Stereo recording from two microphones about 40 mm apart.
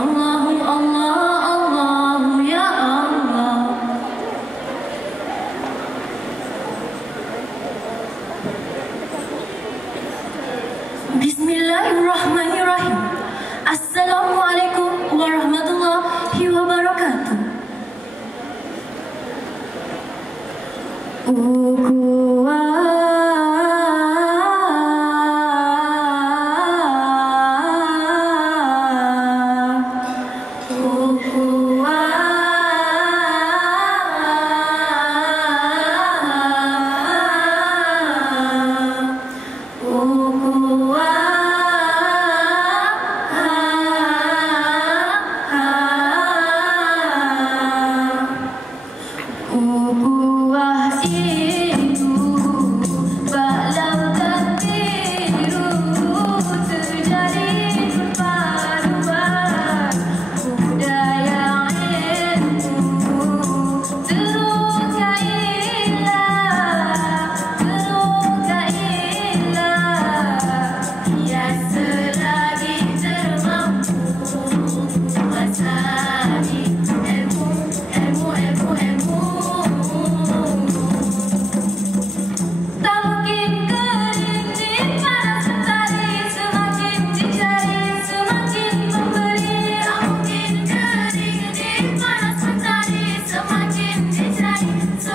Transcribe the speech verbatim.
Bismillahirrahmanirrahim. Assalamualaikum warahmatullahi wabarakatuh.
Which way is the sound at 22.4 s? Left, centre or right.
Left.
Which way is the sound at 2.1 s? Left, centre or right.
Centre.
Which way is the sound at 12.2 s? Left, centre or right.
Left.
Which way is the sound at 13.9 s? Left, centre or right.
Left.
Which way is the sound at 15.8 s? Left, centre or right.
Left.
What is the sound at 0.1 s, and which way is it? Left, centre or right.
Music, left.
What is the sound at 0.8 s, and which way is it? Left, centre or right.
Music, left.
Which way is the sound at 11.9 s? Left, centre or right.
Centre.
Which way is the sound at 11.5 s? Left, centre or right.
Left.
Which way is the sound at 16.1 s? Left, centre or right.
Centre.